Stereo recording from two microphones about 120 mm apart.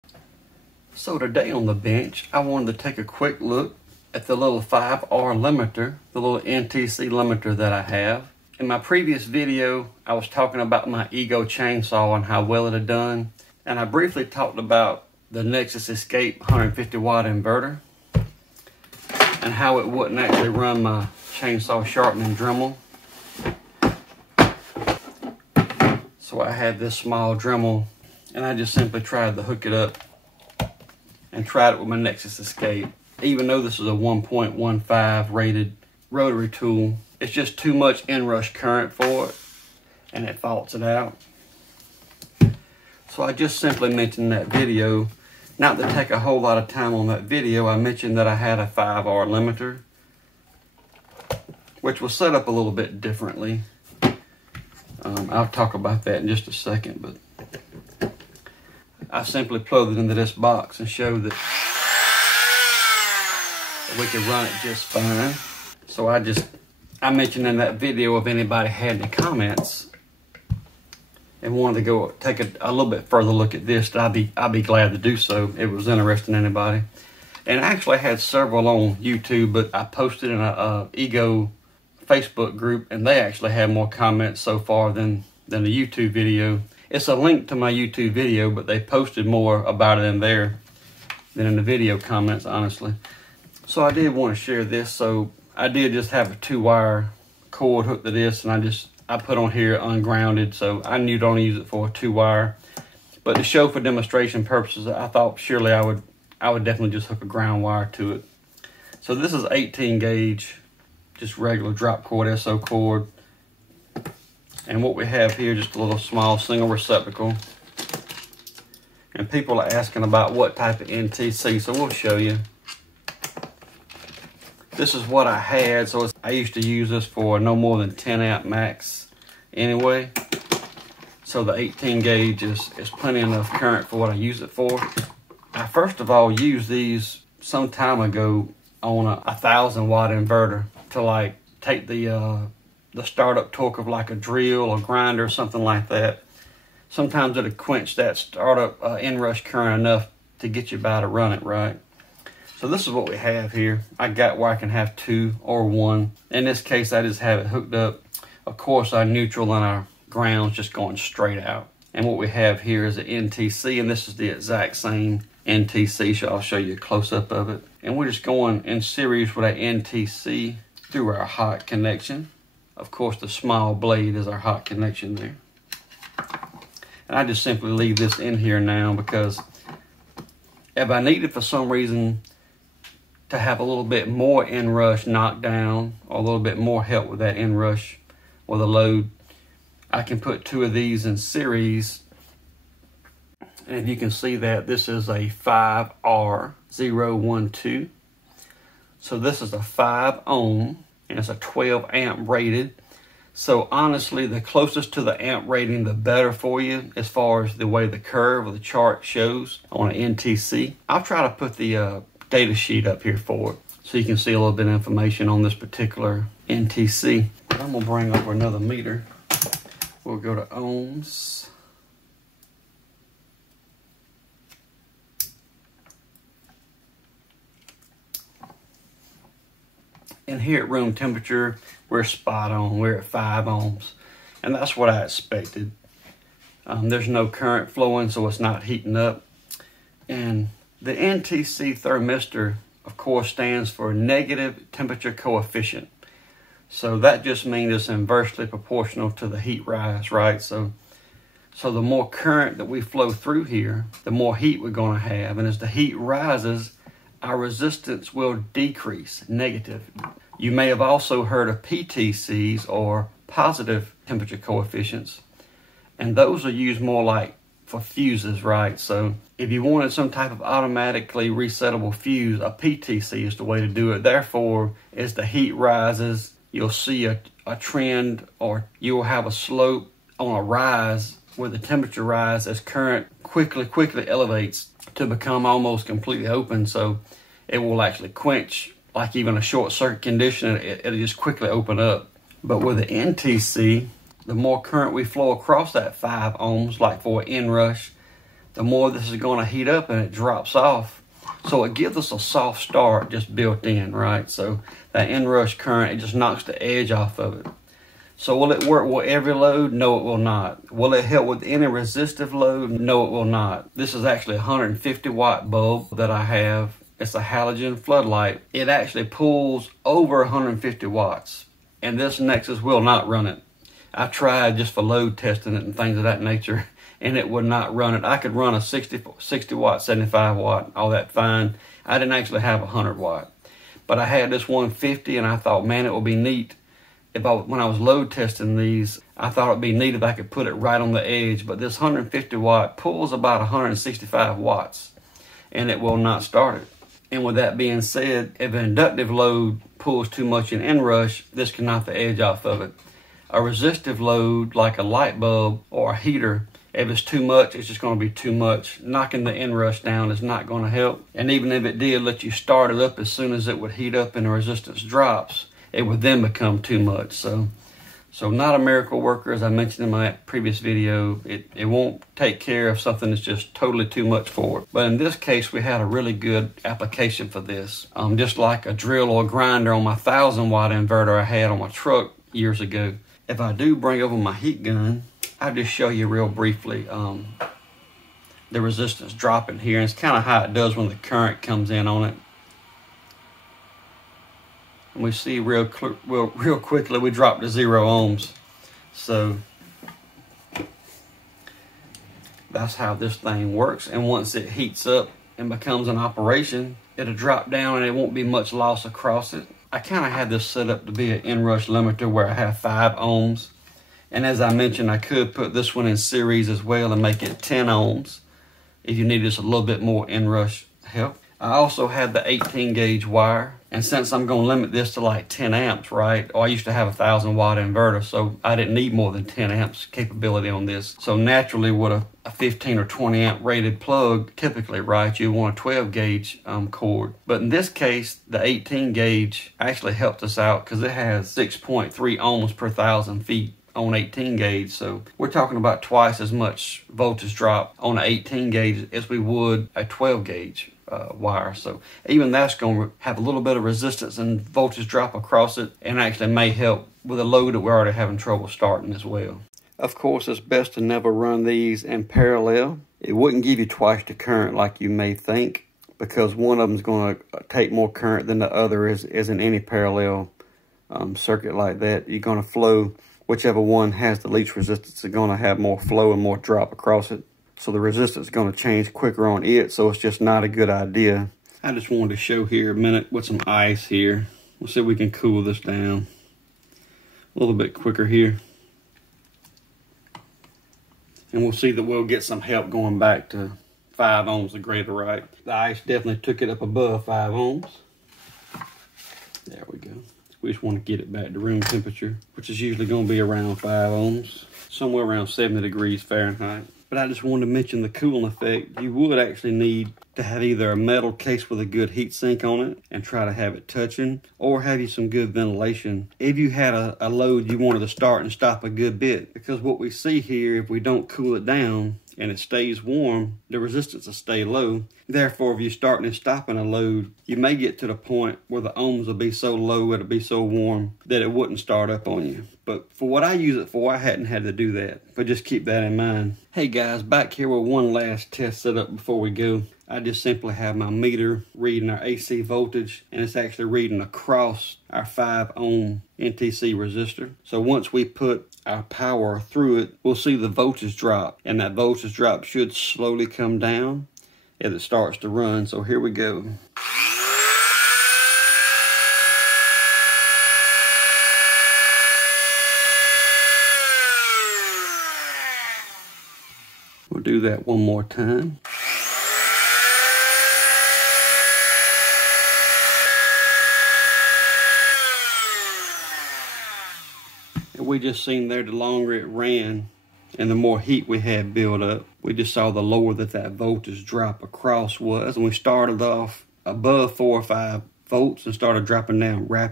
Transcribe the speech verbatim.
So today on the bench, I wanted to take a quick look at the little five R limiter, the little N T C limiter that I have. In my previous video, I was talking about my Ego chainsaw and how well it had done. And I briefly talked about the Nexus Escape one hundred fifty watt inverter and how it wouldn't actually run my chainsaw sharpening Dremel. So I had this small Dremel and I just simply tried to hook it up and tried it with my Nexus Escape. Even though this is a one point one five rated rotary tool, it's just too much inrush current for it and it faults it out. So I just simply mentioned in that video, not to take a whole lot of time on that video, I mentioned that I had a five R limiter, which was set up a little bit differently. Um, I'll talk about that in just a second, but I simply plugged it into this box and showed that we could run it just fine. So I just, I mentioned in that video if anybody had any comments and wanted to go take a, a little bit further look at this, I'd be, I'd be glad to do so if it was interesting to anybody. And I actually had several on YouTube, but I posted in a, a Ego Facebook group and they actually had more comments so far than, than the YouTube video. It's a link to my YouTube video, but they posted more about it in there than in the video comments, honestly. So I did want to share this. So I did just have a two wire cord hooked to this and I just, I put on here ungrounded. So I knew to only use it for a two wire, but to show for demonstration purposes, I thought surely I would, I would definitely just hook a ground wire to it. So this is eighteen gauge, just regular drop cord S O cord. And what we have here, just a little small single receptacle. And people are asking about what type of N T C, so we'll show you. This is what I had, so it's, I used to use this for no more than ten amp max anyway. So the eighteen gauge is, is plenty enough current for what I use it for. I first of all used these some time ago on a, a thousand watt inverter to like take the uh, the startup torque of like a drill or grinder or something like that. Sometimes it'll quench that startup uh, inrush current enough to get you by to run it right. So this is what we have here. I got where I can have two or one. In this case, I just have it hooked up. Of course, our neutral and our ground's just going straight out. And what we have here is an N T C, and this is the exact same N T C, so I'll show you a close-up of it. And we're just going in series with our N T C through our hot connection. Of course, the small blade is our hot connection there. And I just simply leave this in here now because if I needed for some reason to have a little bit more inrush knockdown or a little bit more help with that inrush or the load, I can put two of these in series. And if you can see that, this is a five R zero one two. So this is a five ohm and it's a twelve amp rated. So honestly, the closest to the amp rating, the better for you as far as the way the curve or the chart shows on an N T C. I'll try to put the uh, data sheet up here for it so you can see a little bit of information on this particular N T C. I'm gonna bring over another meter. We'll go to ohms. And here at room temperature, we're spot on. We're at five ohms. And that's what I expected. Um, there's no current flowing, so it's not heating up. And the N T C thermistor, of course, stands for negative temperature coefficient. So that just means it's inversely proportional to the heat rise, right? So, so the more current that we flow through here, the more heat we're going to have. And as the heat rises, our resistance will decrease, negative. You may have also heard of P T Cs or positive temperature coefficients. And those are used more like for fuses, right? So if you wanted some type of automatically resettable fuse, a P T C is the way to do it. Therefore, as the heat rises, you'll see a, a trend, or you'll have a slope on a rise where the temperature rise as current quickly, quickly elevates to become almost completely open. So it will actually quench, like even a short circuit condition, it, it'll just quickly open up. But with the N T C, the more current we flow across that five ohms, like for an inrush, the more this is going to heat up and it drops off. So it gives us a soft start just built in, right? So that inrush current, it just knocks the edge off of it. So will it work with every load? No, it will not. Will it help with any resistive load? No, it will not. This is actually a one hundred fifty watt bulb that I have. It's a halogen floodlight. It actually pulls over one hundred fifty watts, and this Nexus will not run it. I tried just for load testing it and things of that nature, and it would not run it. I could run a sixty, sixty watt, seventy-five watt, all that fine. I didn't actually have a one hundred watt, but I had this one fifty, and I thought, man, it would be neat if I, when I was load testing these, I thought it'd be neat if I could put it right on the edge. But this one hundred fifty watt pulls about one hundred sixty-five watts, and it will not start it. And with that being said, if an inductive load pulls too much in inrush, this can knock the edge off of it. A resistive load, like a light bulb or a heater, if it's too much, it's just going to be too much. Knocking the inrush down is not going to help. And even if it did let you start it up as soon as it would heat up and the resistance drops, it would then become too much. So so not a miracle worker, as I mentioned in my previous video. It, it won't take care of something that's just totally too much for it. But in this case, we had a really good application for this. Um, just like a drill or a grinder on my one thousand watt inverter I had on my truck years ago. If I do bring over my heat gun, I'll just show you real briefly um, the resistance dropping here. And it's kind of how it does when the current comes in on it. And we see real, real, real quickly we drop to zero ohms. So that's how this thing works. And once it heats up and becomes an operation, it'll drop down and it won't be much loss across it. I kind of had this set up to be an inrush limiter where I have five ohms. And as I mentioned, I could put this one in series as well and make it ten ohms if you need just a little bit more inrush help. I also had the eighteen gauge wire, and since I'm going to limit this to like ten amps, right? Oh, I used to have a one thousand watt inverter, so I didn't need more than ten amps capability on this. So naturally, with a, a fifteen or twenty amp rated plug, typically, right, you want a twelve gauge um, cord. But in this case, the eighteen gauge actually helped us out because it has six point three ohms per thousand feet on eighteen gauge. So we're talking about twice as much voltage drop on an eighteen gauge as we would a twelve gauge. Uh, wire. So even that's going to have a little bit of resistance and voltage drop across it, and actually may help with a load that we're already having trouble starting as well. Of course, it's best to never run these in parallel. It wouldn't give you twice the current like you may think, because one of them is going to take more current than the other is, is in any parallel um, circuit like that. You're going to flow, whichever one has the least resistance is going to have more flow and more drop across it. So the resistance is going to change quicker on it, so it's just not a good idea. I just wanted to show here a minute with some ice here. We'll see if we can cool this down a little bit quicker here. And we'll see that we'll get some help going back to five ohms or greater, right? The ice definitely took it up above five ohms. There we go. We just want to get it back to room temperature, which is usually going to be around five ohms, somewhere around seventy degrees Fahrenheit. But I just wanted to mention the cooling effect. You would actually need to have either a metal case with a good heat sink on it and try to have it touching, or have you some good ventilation. If you had a, a load you wanted to start and stop a good bit, because what we see here, if we don't cool it down and it stays warm, the resistance will stay low. Therefore, if you're starting and stopping a load, you may get to the point where the ohms will be so low, it'll be so warm that it wouldn't start up on you. But for what I use it for, I hadn't had to do that. But just keep that in mind. Hey guys, back here with one last test setup before we go. I just simply have my meter reading our A C voltage, and it's actually reading across our five ohm N T C resistor. So once we put our power through it, we'll see the voltage drop, and that voltage drop should slowly come down as it starts to run. So here we go. We'll do that one more time. And we just seen there, the longer it ran and the more heat we had built up, we just saw the lower that that voltage drop across was. And we started off above four or five volts and started dropping down rapidly.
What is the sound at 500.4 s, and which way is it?
Speech, 65° right (ahead or behind).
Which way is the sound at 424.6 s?
5° right (ahead or behind).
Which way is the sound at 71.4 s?
30° right (ahead or behind).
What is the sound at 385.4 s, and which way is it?
Speech, 10° right (ahead or behind).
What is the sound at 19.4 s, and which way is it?
Speech, 10° right (ahead or behind).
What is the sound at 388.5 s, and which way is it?
Speech, centre (ahead or behind).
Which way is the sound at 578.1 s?
65° right (ahead or behind).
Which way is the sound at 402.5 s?
20° right (ahead or behind).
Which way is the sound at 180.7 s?
10° right (ahead or behind).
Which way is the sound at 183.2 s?
10° right (ahead or behind).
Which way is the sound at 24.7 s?
10° left (ahead or behind).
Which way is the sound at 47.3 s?
20° right (ahead or behind).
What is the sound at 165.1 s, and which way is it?
Speech, 5° right (ahead or behind).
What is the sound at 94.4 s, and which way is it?
Speech, 20° right (ahead or behind).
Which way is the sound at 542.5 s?
90° right.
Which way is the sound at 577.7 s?
45° right (ahead or behind).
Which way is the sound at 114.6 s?
15° right (ahead or behind).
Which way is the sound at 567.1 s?
50° right (ahead or behind).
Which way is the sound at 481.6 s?
90° right.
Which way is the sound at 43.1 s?
15° right (ahead or behind).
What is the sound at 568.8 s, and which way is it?
Vehicle, 20° left (ahead or behind).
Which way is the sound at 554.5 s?
50° right (ahead or behind).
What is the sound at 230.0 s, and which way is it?
Speech, 15° right (ahead or behind).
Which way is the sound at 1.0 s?
15° right (ahead or behind).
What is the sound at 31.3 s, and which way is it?
Speech, 15° right (ahead or behind).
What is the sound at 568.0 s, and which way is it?
Speech, 45° right (ahead or behind).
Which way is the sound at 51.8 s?
15° right (ahead or behind).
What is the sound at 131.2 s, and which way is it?
Speech, 15° right (ahead or behind).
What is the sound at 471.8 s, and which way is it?
Speech, 25° right (ahead or behind).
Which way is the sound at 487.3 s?
90° right.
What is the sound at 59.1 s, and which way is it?
Speech, 15° right (ahead or behind).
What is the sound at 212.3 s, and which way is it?
Speech, 10° right (ahead or behind).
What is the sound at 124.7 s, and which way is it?
Speech, 25° right (ahead or behind).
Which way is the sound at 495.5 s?
55° right (ahead or behind).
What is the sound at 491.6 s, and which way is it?
Speech, 90° right.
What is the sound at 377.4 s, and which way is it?
Speech, 5° right (ahead or behind).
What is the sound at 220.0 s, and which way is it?
Speech, 15° right (ahead or behind).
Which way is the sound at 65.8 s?
15° right (ahead or behind).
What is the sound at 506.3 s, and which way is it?
Speech, 85° right.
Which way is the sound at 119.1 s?
25° right (ahead or behind).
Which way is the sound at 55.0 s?
20° right (ahead or behind).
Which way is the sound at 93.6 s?
25° right (ahead or behind).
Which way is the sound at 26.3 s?
20° right (ahead or behind).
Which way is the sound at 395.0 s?
Centre (ahead or behind).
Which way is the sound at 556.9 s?
20° left (ahead or behind).